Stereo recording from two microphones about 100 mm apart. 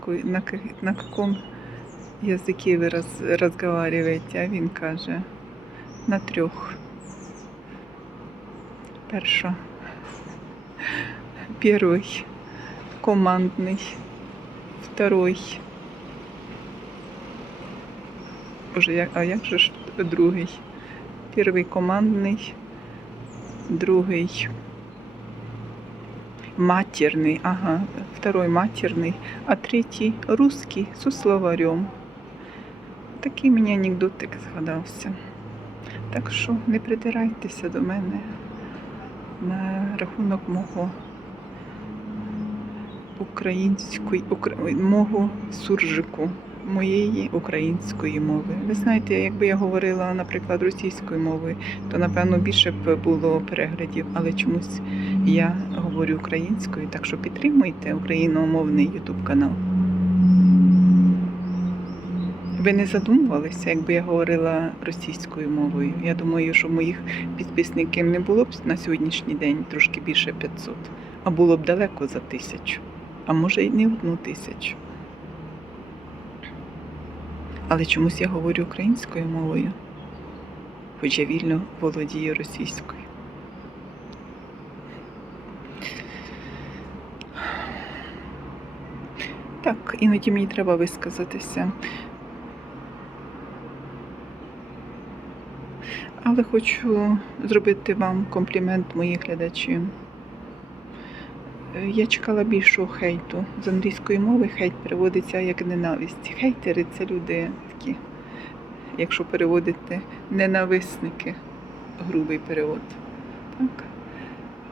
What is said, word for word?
На, на каком языке вы раз, разговариваете? А він каже на трьох. Перша. Первый. Командный. Второй. Боже, як, а як же ж другий? Перший командний, другий матерный, ага, второй матерный, а третій русский со словарем. Такий мені анекдотик згадався. Так що не придирайтеся до мене на рахунок мого української, укра... мого суржику, моєї української мови. Ви знаєте, якби я говорила, наприклад, російською мовою, то, напевно, більше б було переглядів, але чомусь я говорю українською, так що підтримуйте україномовний ютуб канал. Ви не задумувалися, якби я говорила російською мовою? Я думаю, що моїх підписників не було б на сьогоднішній день трошки більше п'ятсот, а було б далеко за тисячу, а може й не одну тисячу. Але чомусь я говорю українською мовою, хоч я вільно володію російською. Так, іноді мені треба висказатися. Але хочу зробити вам комплімент, мої глядачі. Я чекала більшого хейту. З англійської мови хейт переводиться як ненависть. Хейтери – це люди такі, якщо переводити, ненависники. Грубий перевод. Так.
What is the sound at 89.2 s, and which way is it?
Speech, 15° left (ahead or behind).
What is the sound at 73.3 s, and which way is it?
Speech, centre (ahead or behind).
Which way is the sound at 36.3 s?
Centre (ahead or behind).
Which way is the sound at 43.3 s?
5° left (ahead or behind).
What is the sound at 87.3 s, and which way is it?
Gasp, 5° left (ahead or behind).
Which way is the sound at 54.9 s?
Centre (ahead or behind).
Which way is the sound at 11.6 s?
5° left (ahead or behind).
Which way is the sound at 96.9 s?
5° left (ahead or behind).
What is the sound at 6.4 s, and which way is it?
Speech, 5° right (ahead or behind).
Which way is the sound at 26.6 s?
Centre (ahead or behind).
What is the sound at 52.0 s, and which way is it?
A man's voice, 5° right (ahead or behind).